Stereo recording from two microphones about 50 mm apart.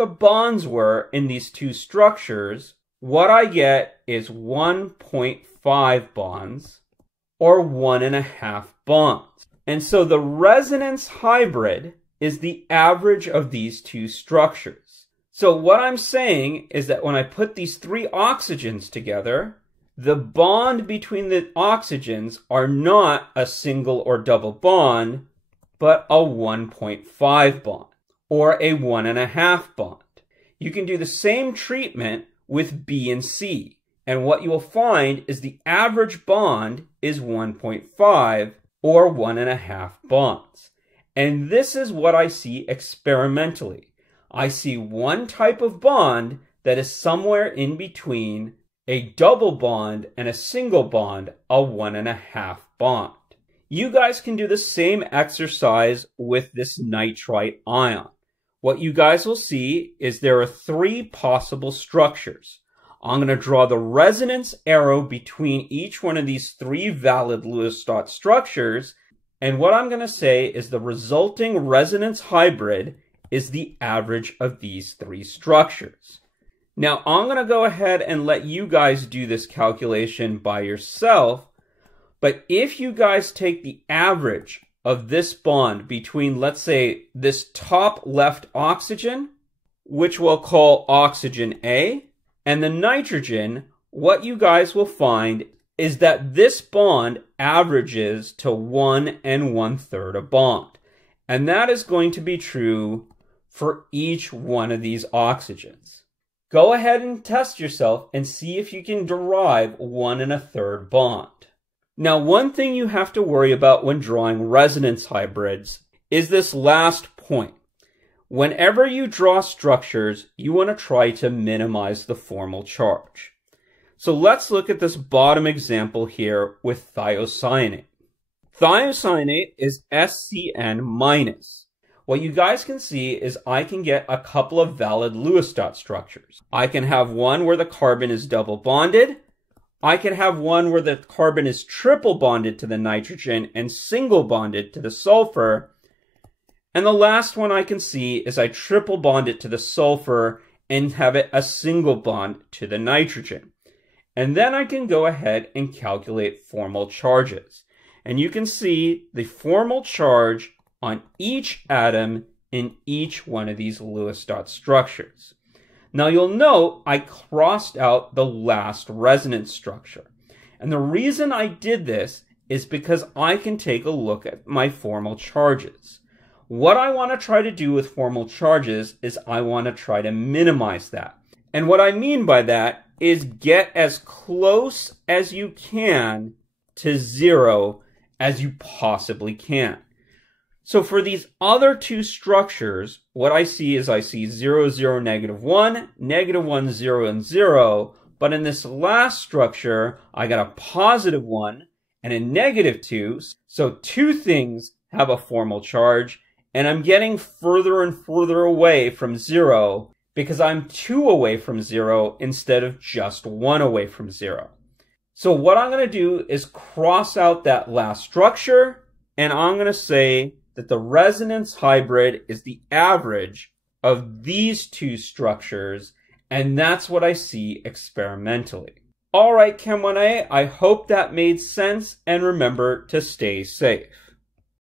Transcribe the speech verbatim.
the bonds were in these two structures, what I get is one point five bonds, or one and a half bonds. And so the resonance hybrid is the average of these two structures. So what I'm saying is that when I put these three oxygens together, the bond between the oxygens are not a single or double bond, but a one point five bond, or a one and a half bond. You can do the same treatment with B and C, and what you will find is the average bond is one point five, or one and a half bonds. And this is what I see experimentally. I see one type of bond that is somewhere in between a double bond and a single bond, a one and a half bond. You guys can do the same exercise with this nitrite ion. What you guys will see is there are three possible structures. I'm going to draw the resonance arrow between each one of these three valid Lewis dot structures, and what I'm going to say is the resulting resonance hybrid is the average of these three structures. Now, I'm going to go ahead and let you guys do this calculation by yourself, but if you guys take the average of this bond between, let's say, this top left oxygen, which we'll call oxygen A, and the nitrogen, what you guys will find is that this bond averages to one and one third a bond. And that is going to be true for each one of these oxygens. Go ahead and test yourself and see if you can derive one and a third bond. Now, one thing you have to worry about when drawing resonance hybrids is this last point. Whenever you draw structures, you want to try to minimize the formal charge. So let's look at this bottom example here with thiocyanate. Thiocyanate is S C N minus. What you guys can see is I can get a couple of valid Lewis dot structures. I can have one where the carbon is double bonded. I can have one where the carbon is triple bonded to the nitrogen and single bonded to the sulfur. And the last one I can see is I triple bond it to the sulfur and have it a single bond to the nitrogen. And then I can go ahead and calculate formal charges. And you can see the formal charge on each atom in each one of these Lewis dot structures. Now you'll note I crossed out the last resonance structure. And the reason I did this is because I can take a look at my formal charges. What I want to try to do with formal charges is I want to try to minimize that. And what I mean by that is get as close as you can to zero as you possibly can. So for these other two structures, what I see is I see zero, zero, negative one, negative one, zero, and zero. But in this last structure, I got a positive one and a negative two. So two things have a formal charge. And I'm getting further and further away from zero because I'm two away from zero instead of just one away from zero. So what I'm going to do is cross out that last structure, and I'm going to say that the resonance hybrid is the average of these two structures, and that's what I see experimentally. All right, Chem one A, I hope that made sense, and remember to stay safe.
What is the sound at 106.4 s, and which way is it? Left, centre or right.
Speech, right.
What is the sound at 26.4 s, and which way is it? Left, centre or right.
Speech, right.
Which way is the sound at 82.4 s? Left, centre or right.
Right.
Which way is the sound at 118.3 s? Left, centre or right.
Right.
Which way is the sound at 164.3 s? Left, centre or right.
Right.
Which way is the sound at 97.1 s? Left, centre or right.
Right.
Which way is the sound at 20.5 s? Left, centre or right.
Right.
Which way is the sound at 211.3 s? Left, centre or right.
Right.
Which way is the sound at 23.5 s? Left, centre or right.
Right.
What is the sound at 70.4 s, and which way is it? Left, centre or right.
Speech, right.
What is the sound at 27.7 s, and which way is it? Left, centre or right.
Speech, right.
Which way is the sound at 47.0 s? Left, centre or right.
Right.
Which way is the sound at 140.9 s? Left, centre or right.
Right.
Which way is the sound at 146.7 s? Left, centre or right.
Right.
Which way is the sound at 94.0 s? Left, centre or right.
Right.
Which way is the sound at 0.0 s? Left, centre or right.
Right.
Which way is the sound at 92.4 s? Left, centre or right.
Right.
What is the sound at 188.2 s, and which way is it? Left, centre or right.
Speech, right.